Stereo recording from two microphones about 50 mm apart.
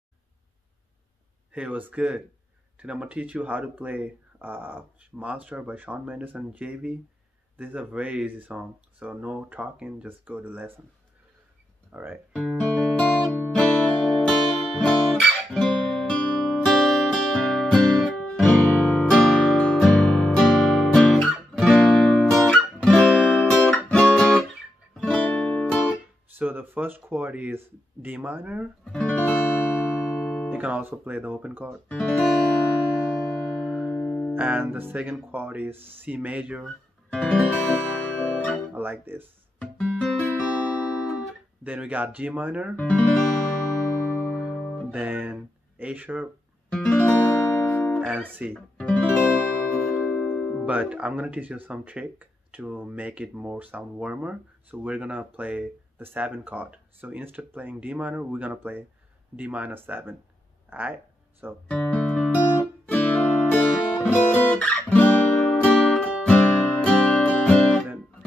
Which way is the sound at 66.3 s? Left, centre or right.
Left.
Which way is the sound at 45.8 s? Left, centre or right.
Right.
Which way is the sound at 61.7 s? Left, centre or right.
Left.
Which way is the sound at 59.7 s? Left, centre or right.
Right.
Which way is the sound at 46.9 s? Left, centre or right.
Left.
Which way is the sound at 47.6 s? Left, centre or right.
Left.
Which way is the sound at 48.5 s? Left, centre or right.
Left.